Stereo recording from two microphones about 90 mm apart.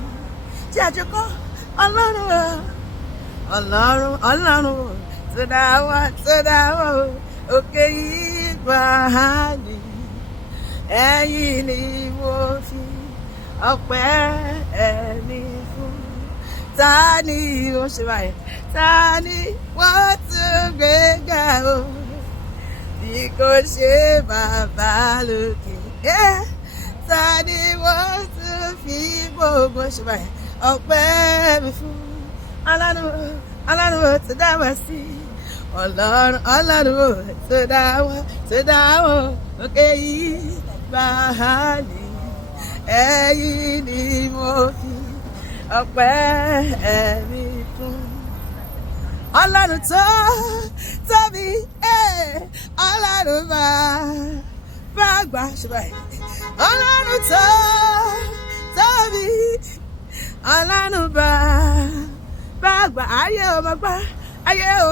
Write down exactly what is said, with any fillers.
Jàjọkọ́ ọlọ́run o ọlọ́run ọlọ́run o tó dá wa tó dá wa o òkè yìí gbà á ní ẹ̀yìn ni mo fi ọpẹ́ ẹ̀mí fún. Ta ni ó ṣe báyìí? Ta ni wọ́n tún gbé ga o bí kò ṣe bàbá lókè? Ta ni wọ́n tún fi gbogbo ṣe báyìí ọpẹ́ mi fún? Ọlọ́run ọlọ́run tó dá wa sí, ọlọ́run ọlọ́run tó dá wa tó dá wa òkè yìí gbà á ní ẹ̀yìn ni mo fi ọpẹ́ ẹ̀mí fún. Ọlọ́run tó tóbi ọlọ́run bá bá gbà ṣe báyìí. Ọlọ́run tó tóbi ọlọ́run bá bá gbà ayé ọmọ gbà ayé o.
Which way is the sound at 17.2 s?
30° left (ahead or behind).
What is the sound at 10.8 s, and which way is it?
Female singing, 35° left (ahead or behind).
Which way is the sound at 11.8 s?
35° left (ahead or behind).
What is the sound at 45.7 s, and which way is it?
Female singing, 20° left (ahead or behind).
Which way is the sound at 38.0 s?
45° left (ahead or behind).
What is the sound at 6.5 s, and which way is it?
Speech, 25° left (ahead or behind).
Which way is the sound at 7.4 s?
30° left (ahead or behind).